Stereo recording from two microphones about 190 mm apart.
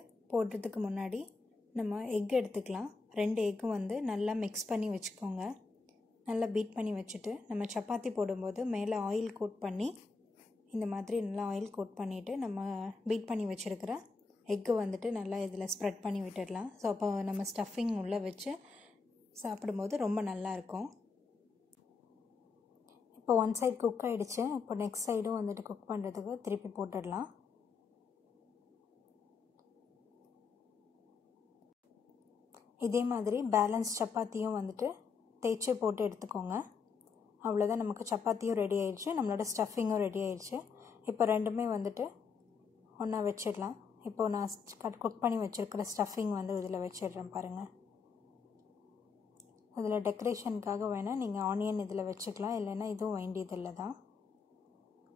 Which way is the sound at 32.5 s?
15° right (ahead or behind).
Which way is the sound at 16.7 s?
15° right (ahead or behind).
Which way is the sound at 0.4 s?
Centre (ahead or behind).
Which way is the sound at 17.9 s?
5° right (ahead or behind).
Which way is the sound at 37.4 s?
15° right (ahead or behind).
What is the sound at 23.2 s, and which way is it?
A woman's voice, 15° right (ahead or behind).